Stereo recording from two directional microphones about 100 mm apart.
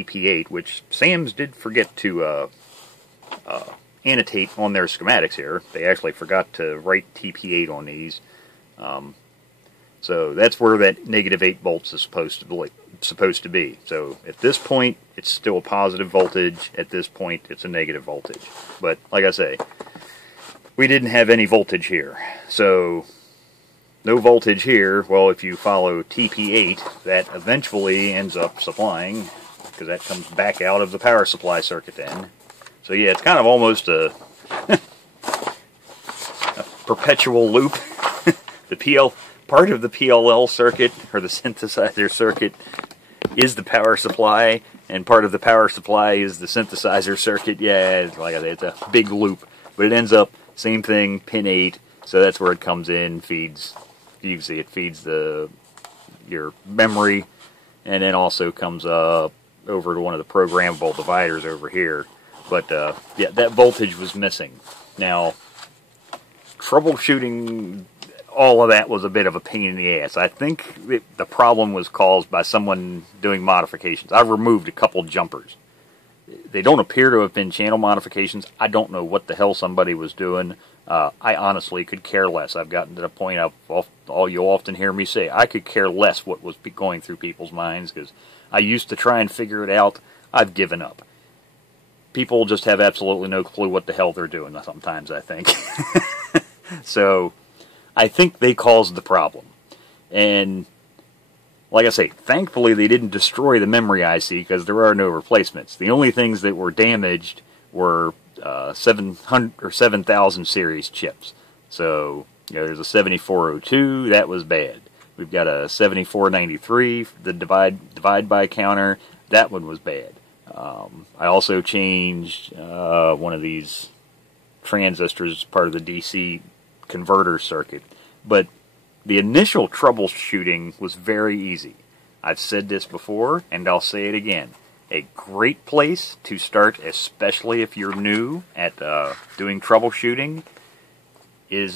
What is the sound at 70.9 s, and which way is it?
Speech, 25° left (ahead or behind).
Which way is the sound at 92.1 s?
45° left (ahead or behind).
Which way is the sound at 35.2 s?
30° left (ahead or behind).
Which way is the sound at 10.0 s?
35° left (ahead or behind).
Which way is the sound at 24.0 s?
30° left (ahead or behind).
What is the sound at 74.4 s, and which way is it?
Speech, 45° left (ahead or behind).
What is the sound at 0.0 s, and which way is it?
Speech, 30° left (ahead or behind).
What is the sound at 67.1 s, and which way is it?
Speech, 30° left (ahead or behind).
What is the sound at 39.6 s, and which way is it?
Speech, 20° left (ahead or behind).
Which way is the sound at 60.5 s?
25° left (ahead or behind).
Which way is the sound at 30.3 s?
35° left (ahead or behind).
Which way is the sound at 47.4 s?
40° left (ahead or behind).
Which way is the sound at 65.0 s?
45° left (ahead or behind).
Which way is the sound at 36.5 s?
25° left (ahead or behind).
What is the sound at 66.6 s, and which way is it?
Speech, 55° left (ahead or behind).